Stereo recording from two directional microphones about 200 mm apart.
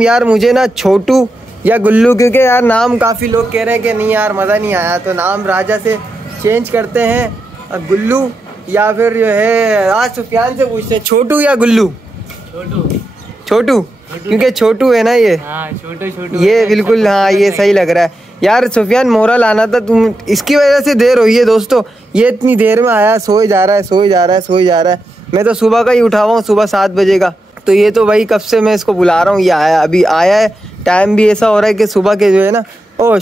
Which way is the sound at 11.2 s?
10° right (ahead or behind).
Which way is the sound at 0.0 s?
5° right (ahead or behind).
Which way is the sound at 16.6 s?
Centre (ahead or behind).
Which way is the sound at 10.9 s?
20° right (ahead or behind).